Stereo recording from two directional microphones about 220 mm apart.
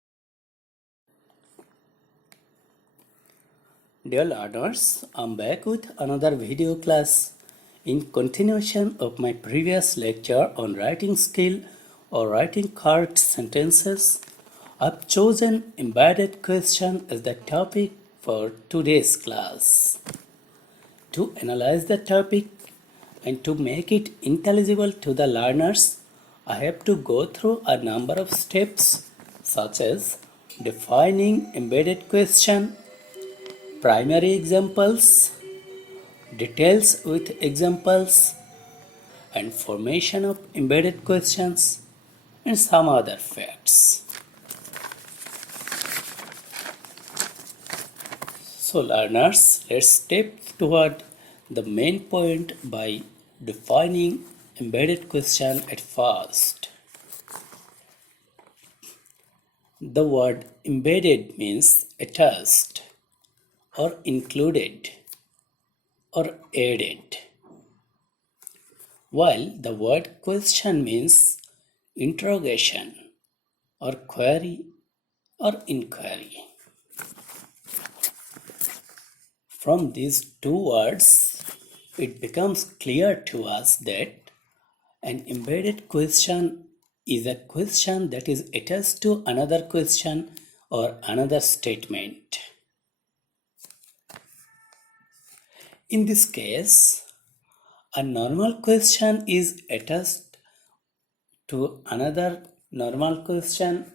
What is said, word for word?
Dear learners, I'm back with another video class in continuation of my previous lecture on writing skill or writing correct sentences. I've chosen embedded question as the topic for today's class. To analyze the topic and to make it intelligible to the learners, I have to go through a number of steps such as defining embedded question, primary examples, details with examples, and formation of embedded questions, and some other facts. So learners, let's step toward the main point by defining embedded question at first. The word embedded means attached, or included, or added, while the word question means interrogation, or query, or inquiry. From these two words, it becomes clear to us that an embedded question is a question that is attached to another question or another statement. In this case, a normal question is attached to another normal question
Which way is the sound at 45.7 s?
Centre (ahead or behind).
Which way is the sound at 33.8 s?
25° left (ahead or behind).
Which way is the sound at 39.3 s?
25° left (ahead or behind).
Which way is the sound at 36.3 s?
25° left (ahead or behind).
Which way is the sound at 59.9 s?
30° left (ahead or behind).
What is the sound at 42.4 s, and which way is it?
Speech, 25° left (ahead or behind).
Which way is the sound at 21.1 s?
20° left (ahead or behind).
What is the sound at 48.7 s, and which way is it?
Speech, 30° left (ahead or behind).